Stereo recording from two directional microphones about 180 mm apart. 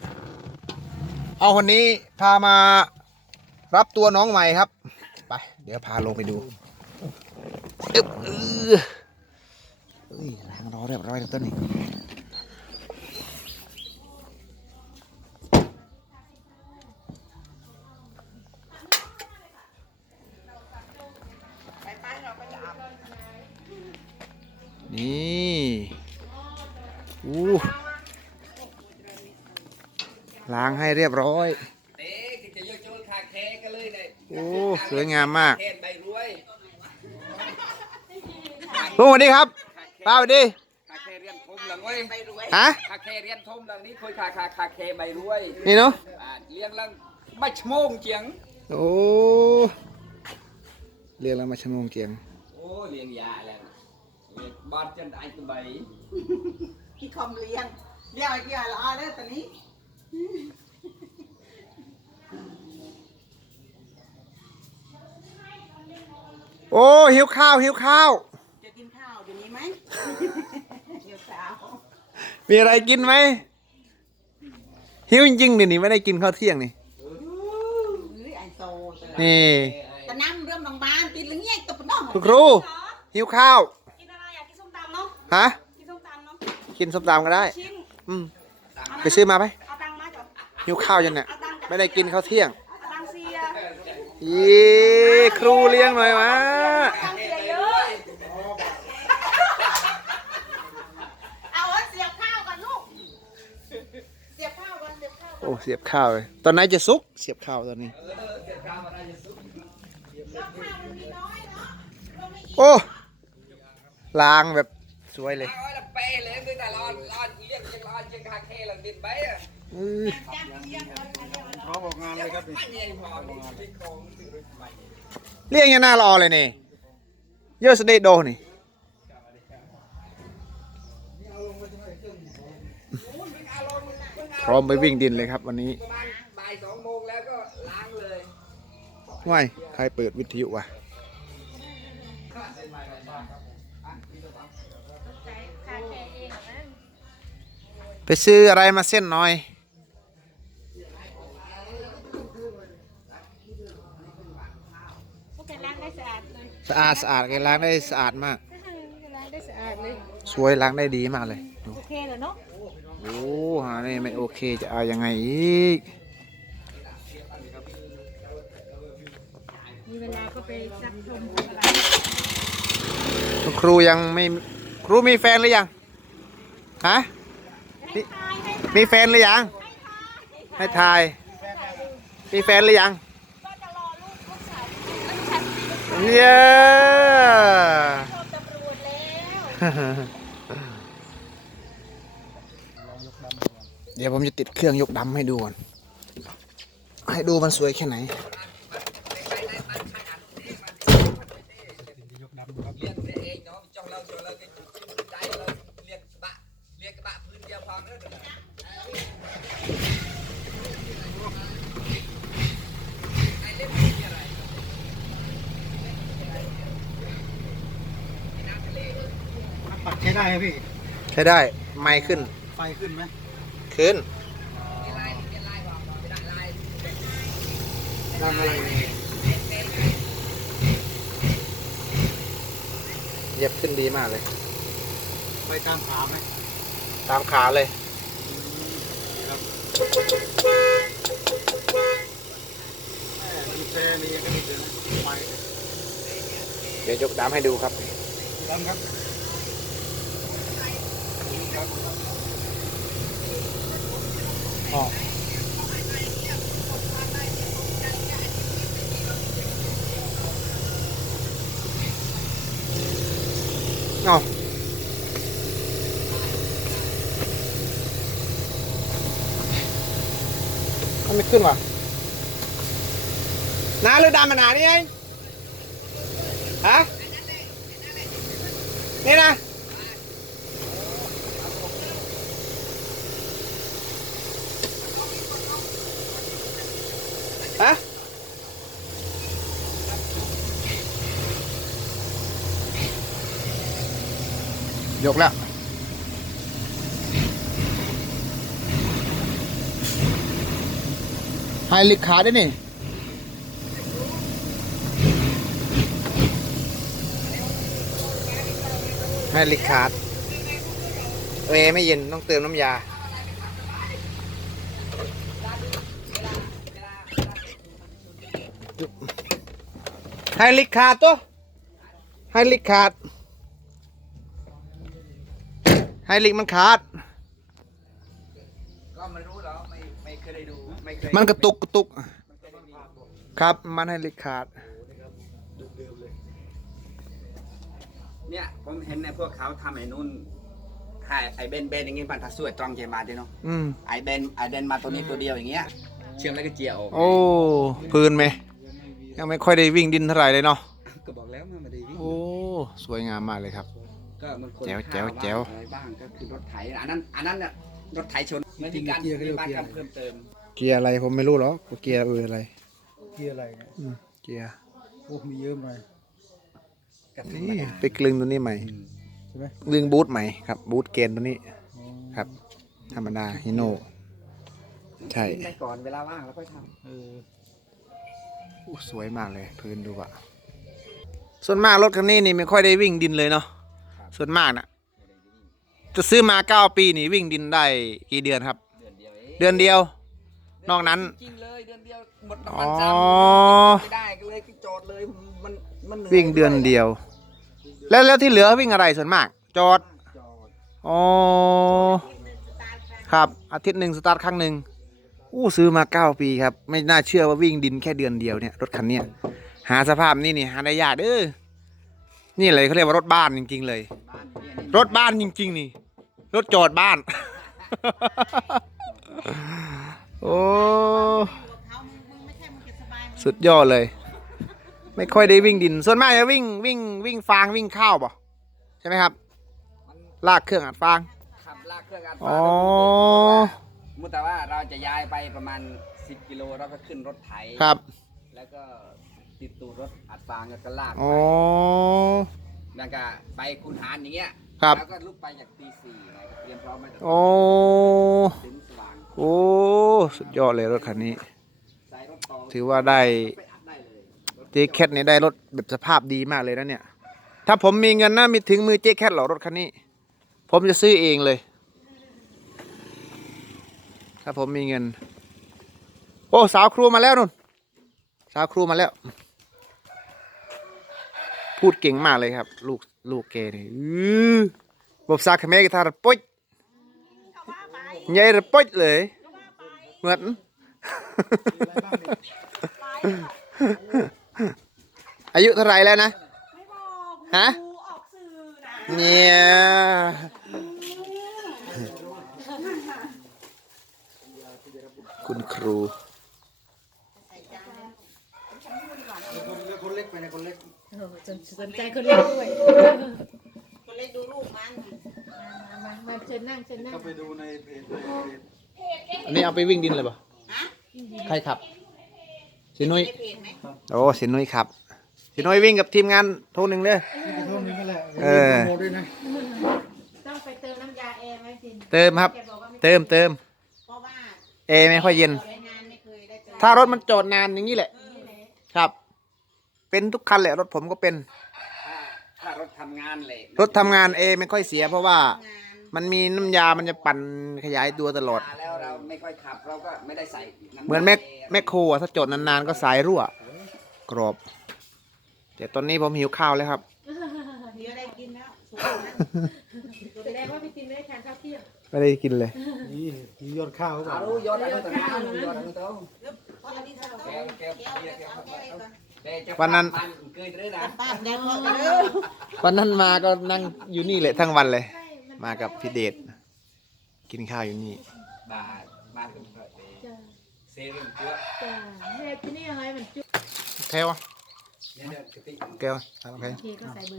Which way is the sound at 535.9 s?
20° right (ahead or behind).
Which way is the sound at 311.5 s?
20° right (ahead or behind).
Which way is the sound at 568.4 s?
45° left (ahead or behind).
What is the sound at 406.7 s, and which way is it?
Speech, 25° right (ahead or behind).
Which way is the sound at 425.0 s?
10° right (ahead or behind).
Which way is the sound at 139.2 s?
55° right (ahead or behind).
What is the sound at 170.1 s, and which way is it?
Speech, 60° left (ahead or behind).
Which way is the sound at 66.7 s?
25° right (ahead or behind).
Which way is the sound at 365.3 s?
55° left (ahead or behind).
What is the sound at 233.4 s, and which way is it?
Speech, 20° right (ahead or behind).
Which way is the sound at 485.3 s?
25° right (ahead or behind).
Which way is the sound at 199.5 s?
65° right (ahead or behind).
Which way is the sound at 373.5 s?
35° right (ahead or behind).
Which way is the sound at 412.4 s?
5° right (ahead or behind).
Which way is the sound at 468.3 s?
20° right (ahead or behind).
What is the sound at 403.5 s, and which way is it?
Speech, centre (ahead or behind).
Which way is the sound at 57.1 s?
20° right (ahead or behind).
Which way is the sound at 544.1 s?
25° right (ahead or behind).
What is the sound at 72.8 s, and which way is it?
Speech, 25° right (ahead or behind).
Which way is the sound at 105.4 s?
20° right (ahead or behind).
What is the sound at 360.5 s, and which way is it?
A man's voice, 40° right (ahead or behind).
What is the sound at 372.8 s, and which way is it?
Pigeon, 15° right (ahead or behind).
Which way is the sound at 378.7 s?
5° right (ahead or behind).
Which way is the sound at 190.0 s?
5° left (ahead or behind).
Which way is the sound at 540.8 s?
10° right (ahead or behind).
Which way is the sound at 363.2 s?
40° left (ahead or behind).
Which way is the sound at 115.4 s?
55° right (ahead or behind).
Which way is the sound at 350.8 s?
65° right (ahead or behind).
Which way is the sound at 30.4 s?
10° right (ahead or behind).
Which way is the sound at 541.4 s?
Centre (ahead or behind).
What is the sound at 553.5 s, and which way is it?
A man's voice, 15° left (ahead or behind).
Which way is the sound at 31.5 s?
60° right (ahead or behind).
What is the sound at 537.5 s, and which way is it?
Speech, 15° right (ahead or behind).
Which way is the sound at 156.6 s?
60° right (ahead or behind).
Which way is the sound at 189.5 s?
10° right (ahead or behind).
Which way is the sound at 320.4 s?
5° right (ahead or behind).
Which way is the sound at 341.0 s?
15° right (ahead or behind).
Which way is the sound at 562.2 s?
25° left (ahead or behind).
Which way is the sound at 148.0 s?
20° right (ahead or behind).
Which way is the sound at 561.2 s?
40° right (ahead or behind).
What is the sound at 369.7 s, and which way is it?
Speech, 5° right (ahead or behind).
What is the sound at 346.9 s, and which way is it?
A man's voice, centre (ahead or behind).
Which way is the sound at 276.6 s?
50° right (ahead or behind).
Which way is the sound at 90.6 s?
30° right (ahead or behind).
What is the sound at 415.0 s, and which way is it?
Speech, centre (ahead or behind).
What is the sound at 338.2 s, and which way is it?
A man's voice, 20° right (ahead or behind).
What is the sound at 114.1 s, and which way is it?
A man's voice, 20° right (ahead or behind).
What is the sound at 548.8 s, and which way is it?
Speech, 10° left (ahead or behind).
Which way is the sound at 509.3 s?
5° right (ahead or behind).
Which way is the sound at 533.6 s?
15° right (ahead or behind).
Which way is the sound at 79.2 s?
25° right (ahead or behind).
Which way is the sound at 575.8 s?
15° right (ahead or behind).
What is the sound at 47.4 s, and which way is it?
Speech, 20° right (ahead or behind).